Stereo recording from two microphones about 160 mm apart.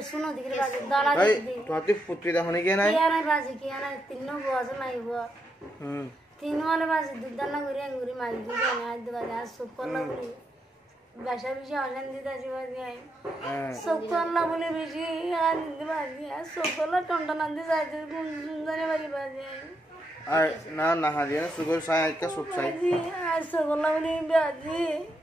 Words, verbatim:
শুনো দিকে বাজে দালা দিদি তোতে পুত্রী দেখনি কে নাই কে নাই বাজে কে নাই তিননো বাজে মাইব হুম তিন মানে বাজে দুদানা করে আঙ্গুরি মাই দিবে না আজ বাজে আজ সুপলা বলি বাসা বিশে অনলাইন দিতে আসি বাজে সুপলা বলি বেশি আজ দিতে বাজে আজ সুপলা টন্টা নান্দি যাইতে কোন সুন্দরে বাড়ি বাজে আর না না হারিয়ে সুগর সাই একটা সুপ সাই আজ সুপলা বলি বাজে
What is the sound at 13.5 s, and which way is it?
A man's voice, 15° left (ahead or behind).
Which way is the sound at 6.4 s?
Centre (ahead or behind).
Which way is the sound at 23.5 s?
10° left (ahead or behind).